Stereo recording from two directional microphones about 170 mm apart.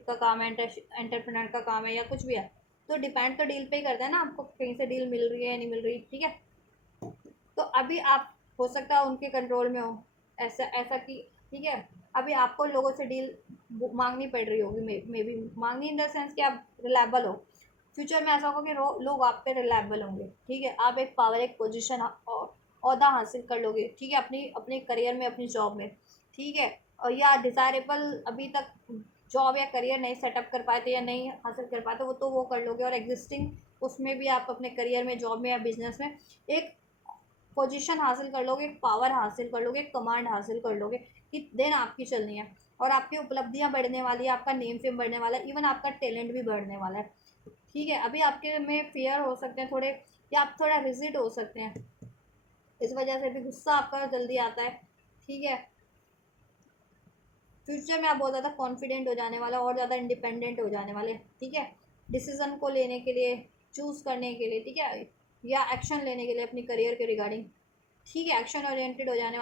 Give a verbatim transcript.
का काम है, एंटरप्रेन्योर का काम है या कुछ भी है, तो डिपेंड तो डील पे ही करता है ना, आपको कहीं से डील मिल रही है या नहीं मिल रही, ठीक है। तो अभी आप हो सकता है उनके कंट्रोल में हो, ऐसा ऐसा कि ठीक है अभी आपको लोगों से डील मांगनी पड़ रही होगी, मे मे बी मांगनी इन द सेंस कि आप रिलायबल हो। फ्यूचर में ऐसा होगा कि लोग आप पे रिलायबल होंगे, ठीक है। आप एक पावर, एक पोजीशन, ओहदा हासिल कर लोगे, ठीक है, अपनी अपने करियर में, अपनी जॉब में, ठीक है। और या डिज़ायरेबल अभी तक जॉब या करियर नहीं सेटअप कर पाए थे या नहीं हासिल कर पाए थे, वो तो वो कर लोगे। और एग्जिस्टिंग उसमें भी आप अपने करियर में, जॉब में या बिजनेस में एक पोजीशन हासिल कर लोगे, एक पावर हासिल कर लोगे, एक कमांड हासिल कर लोगे कि देन आपकी चलनी है और आपकी उपलब्धियां बढ़ने वाली है, आपका नेम फेम बढ़ने वाला है, इवन आपका टैलेंट भी बढ़ने वाला है, ठीक है। अभी आपके में फेयर हो सकते हैं थोड़े, या आप थोड़ा रिजिड हो सकते हैं, इस वजह से भी गुस्सा आपका जल्दी आता है, ठीक है। फ्यूचर में आप बहुत ज़्यादा कॉन्फिडेंट हो जाने वाला, और ज़्यादा इंडिपेंडेंट हो जाने वाले, ठीक है, डिसीज़न को लेने के लिए, चूज़ करने के लिए, ठीक है, या एक्शन लेने के लिए अपनी करियर के रिगार्डिंग, ठीक है, एक्शन ओरिएंटेड हो जाने वाले।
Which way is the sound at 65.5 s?
30° left (ahead or behind).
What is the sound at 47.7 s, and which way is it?
A woman's voice, 30° left (ahead or behind).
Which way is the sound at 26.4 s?
30° left (ahead or behind).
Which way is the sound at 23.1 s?
30° left (ahead or behind).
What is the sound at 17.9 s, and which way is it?
A woman's voice, 30° left (ahead or behind).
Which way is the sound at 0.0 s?
30° left (ahead or behind).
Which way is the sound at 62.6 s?
30° left (ahead or behind).